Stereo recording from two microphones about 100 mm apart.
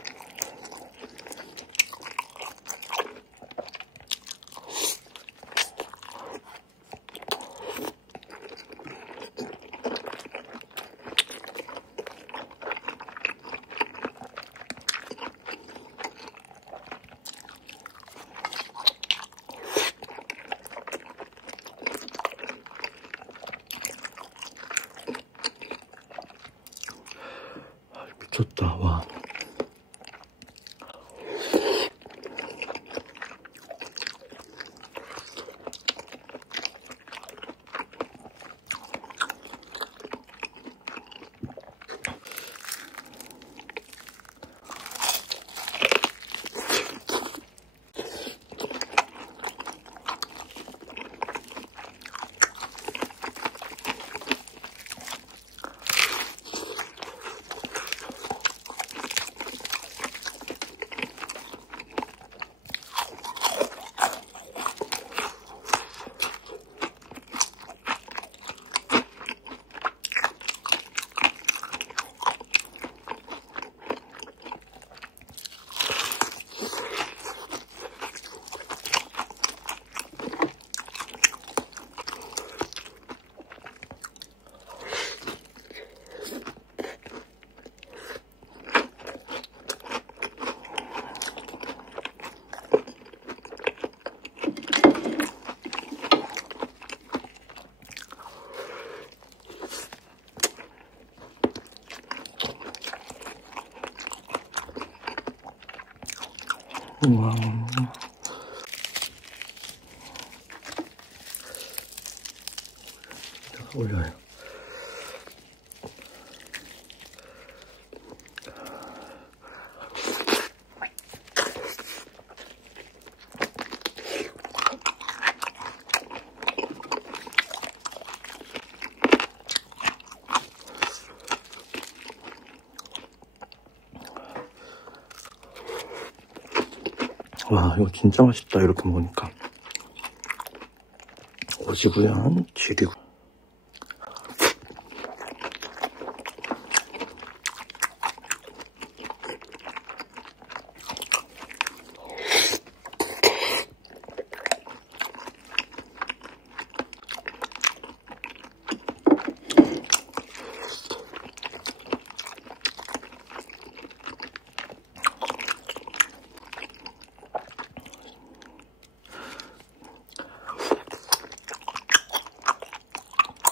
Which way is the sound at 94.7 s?
55° right (ahead or behind).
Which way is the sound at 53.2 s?
30° right (ahead or behind).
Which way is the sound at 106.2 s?
40° right (ahead or behind).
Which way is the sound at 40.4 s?
20° left (ahead or behind).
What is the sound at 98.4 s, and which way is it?
Biting, 35° right (ahead or behind).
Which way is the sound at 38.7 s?
40° left (ahead or behind).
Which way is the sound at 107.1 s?
75° left (ahead or behind).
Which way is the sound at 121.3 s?
15° left (ahead or behind).